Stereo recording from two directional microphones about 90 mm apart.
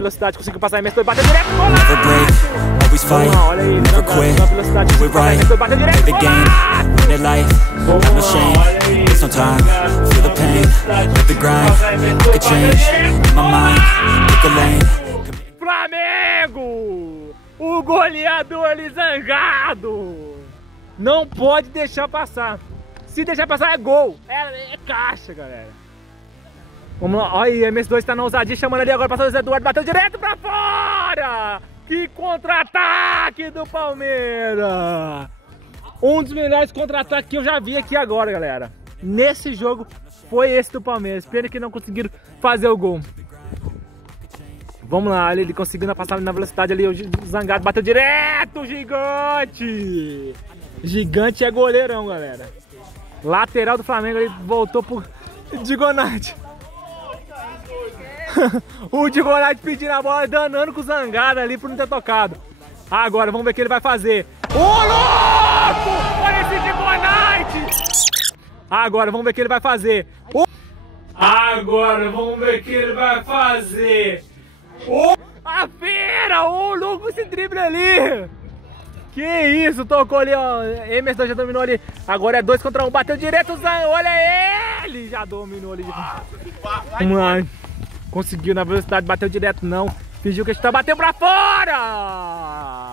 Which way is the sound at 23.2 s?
35° right (ahead or behind).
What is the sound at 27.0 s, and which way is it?
Speech, 30° right (ahead or behind).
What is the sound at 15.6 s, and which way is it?
Bellow, 25° right (ahead or behind).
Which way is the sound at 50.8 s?
70° right (ahead or behind).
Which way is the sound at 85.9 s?
20° right (ahead or behind).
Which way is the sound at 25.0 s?
40° right (ahead or behind).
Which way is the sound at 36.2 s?
85° right.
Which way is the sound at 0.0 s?
40° right (ahead or behind).